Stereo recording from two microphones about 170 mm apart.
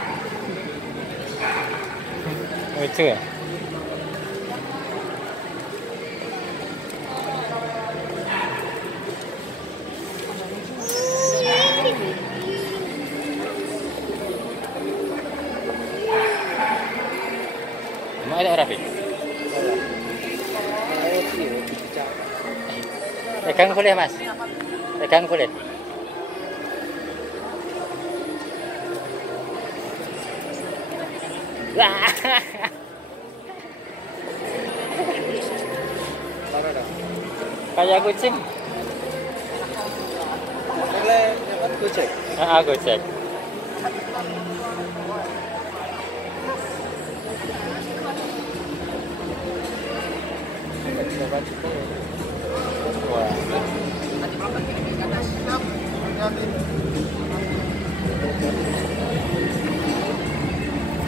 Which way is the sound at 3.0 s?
10° right (ahead or behind).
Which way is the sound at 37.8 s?
5° right (ahead or behind).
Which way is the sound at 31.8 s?
10° right (ahead or behind).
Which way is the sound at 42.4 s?
5° right (ahead or behind).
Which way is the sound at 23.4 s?
5° right (ahead or behind).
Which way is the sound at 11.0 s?
45° right (ahead or behind).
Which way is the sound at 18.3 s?
Centre (ahead or behind).